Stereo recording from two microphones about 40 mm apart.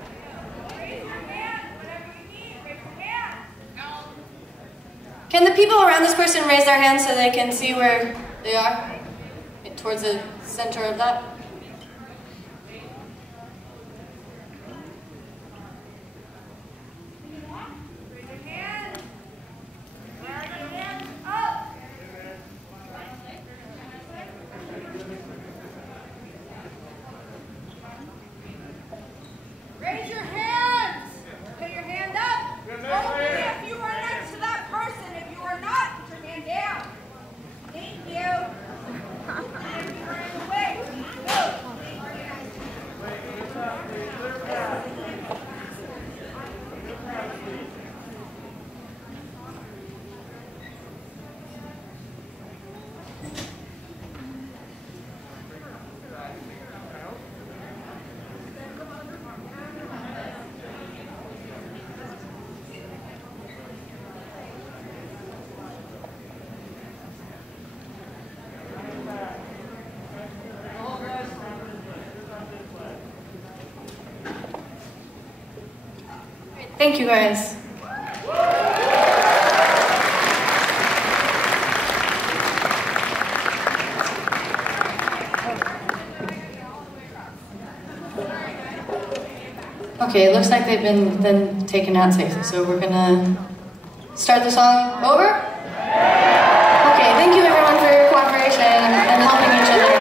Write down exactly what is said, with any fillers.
Can the people around this person raise their hands so they can see where they are? Towards the center of that. Raise your hands. Put your hand up. Only if you are next to that person. If you are not, put your hand down. Thank you. Thank you, guys. Okay, it looks like they've been then taken out safely, so we're gonna start the song over. Okay, thank you everyone for your cooperation and helping each other.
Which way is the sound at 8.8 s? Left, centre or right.
Centre.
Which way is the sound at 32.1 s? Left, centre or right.
Right.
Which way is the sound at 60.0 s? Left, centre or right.
Centre.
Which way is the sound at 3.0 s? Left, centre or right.
Right.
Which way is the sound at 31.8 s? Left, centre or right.
Right.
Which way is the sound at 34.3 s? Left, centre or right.
Centre.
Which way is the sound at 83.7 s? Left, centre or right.
Left.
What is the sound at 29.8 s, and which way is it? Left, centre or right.
Children playing, right.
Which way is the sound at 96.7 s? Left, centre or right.
Centre.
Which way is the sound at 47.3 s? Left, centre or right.
Centre.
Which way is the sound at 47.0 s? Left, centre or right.
Left.